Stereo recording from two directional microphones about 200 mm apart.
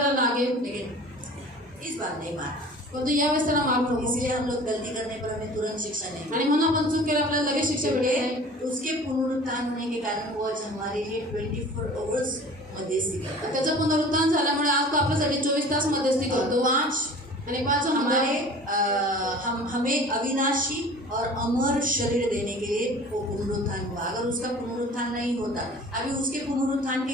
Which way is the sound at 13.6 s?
40° right (ahead or behind).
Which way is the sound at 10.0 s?
40° right (ahead or behind).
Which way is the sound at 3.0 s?
45° right (ahead or behind).